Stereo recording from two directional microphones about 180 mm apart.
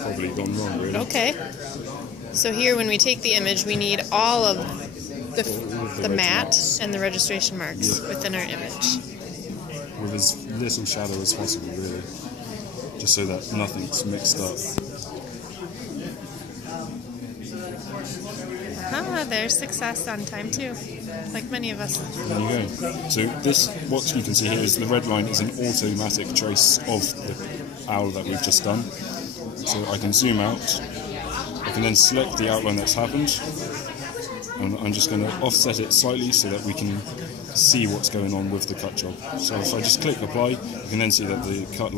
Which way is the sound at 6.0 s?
5° left (ahead or behind).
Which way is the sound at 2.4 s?
Centre (ahead or behind).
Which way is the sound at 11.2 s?
60° left (ahead or behind).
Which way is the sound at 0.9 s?
5° left (ahead or behind).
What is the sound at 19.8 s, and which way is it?
A woman's voice, centre (ahead or behind).